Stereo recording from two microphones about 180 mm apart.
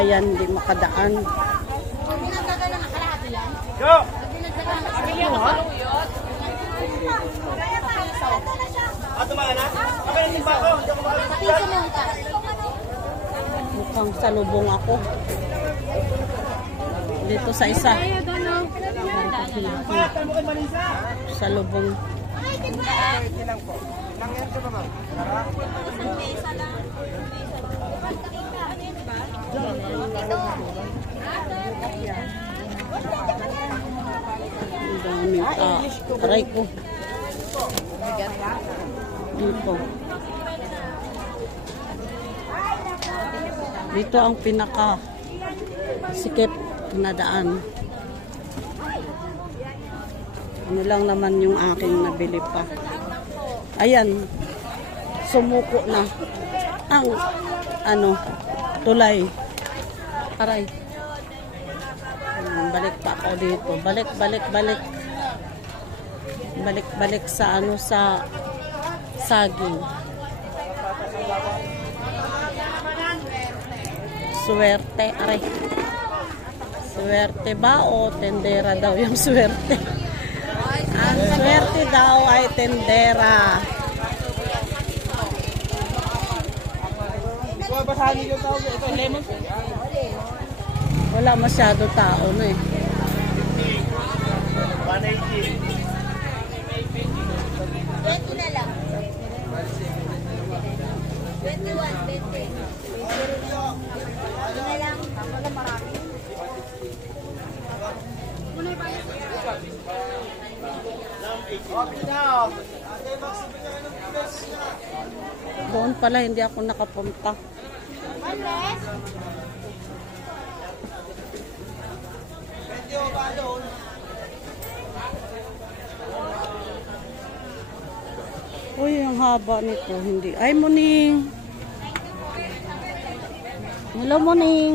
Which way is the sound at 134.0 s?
25° left (ahead or behind).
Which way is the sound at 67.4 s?
90° left.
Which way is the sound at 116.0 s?
90° left.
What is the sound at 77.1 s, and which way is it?
A woman's voice, 85° left.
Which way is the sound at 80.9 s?
80° left.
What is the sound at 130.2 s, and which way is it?
A man's voice, 65° left (ahead or behind).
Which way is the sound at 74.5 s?
85° left.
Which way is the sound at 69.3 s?
90° left.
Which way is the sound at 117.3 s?
35° left (ahead or behind).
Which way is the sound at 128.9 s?
40° left (ahead or behind).